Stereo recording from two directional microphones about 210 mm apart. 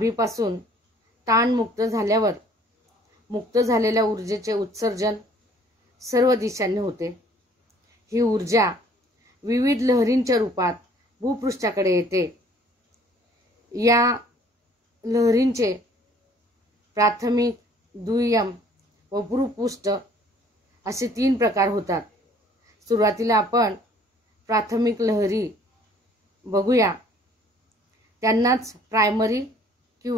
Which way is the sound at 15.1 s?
15° right (ahead or behind).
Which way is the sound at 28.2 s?
15° right (ahead or behind).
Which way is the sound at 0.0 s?
15° right (ahead or behind).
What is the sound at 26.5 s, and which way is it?
A woman's voice, 15° right (ahead or behind).